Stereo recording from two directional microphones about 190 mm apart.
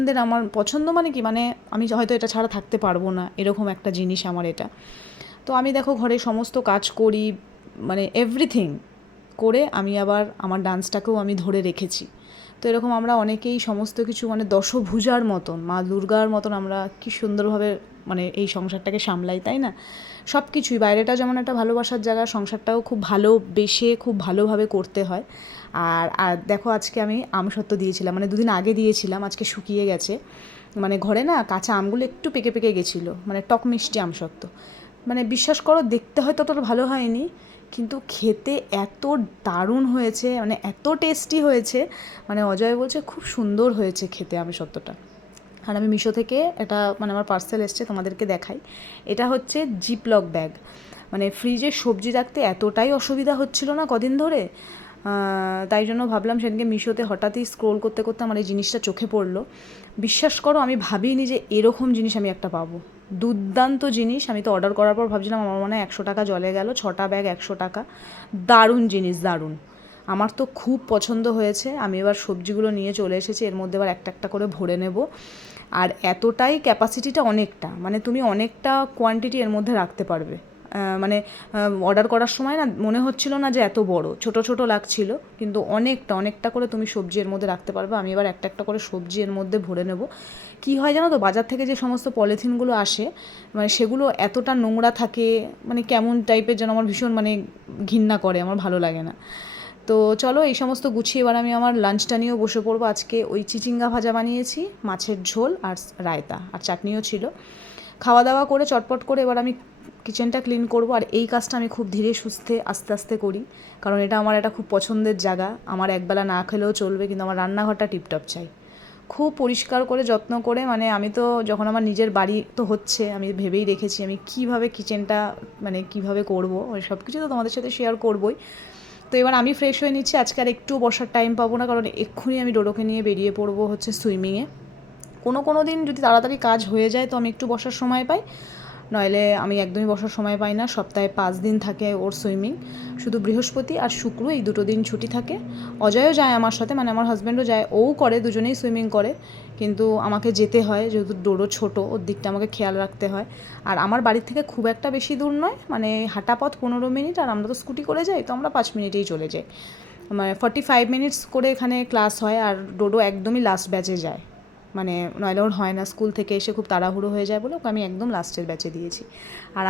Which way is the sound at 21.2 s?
20° left (ahead or behind).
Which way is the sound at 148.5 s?
15° left (ahead or behind).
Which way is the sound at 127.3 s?
15° left (ahead or behind).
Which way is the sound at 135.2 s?
10° left (ahead or behind).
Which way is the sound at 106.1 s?
20° left (ahead or behind).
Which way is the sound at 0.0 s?
15° left (ahead or behind).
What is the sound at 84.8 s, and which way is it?
A woman's voice, 10° left (ahead or behind).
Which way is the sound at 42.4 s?
15° left (ahead or behind).